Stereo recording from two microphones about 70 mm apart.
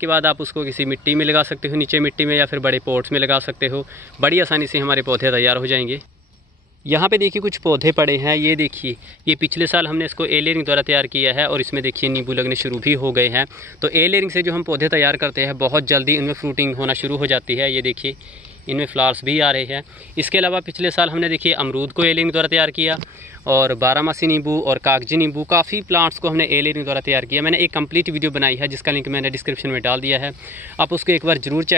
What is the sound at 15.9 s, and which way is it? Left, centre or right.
Speech, right.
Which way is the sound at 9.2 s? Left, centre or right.
Right.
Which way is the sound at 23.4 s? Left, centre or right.
Right.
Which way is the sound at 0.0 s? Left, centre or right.
Right.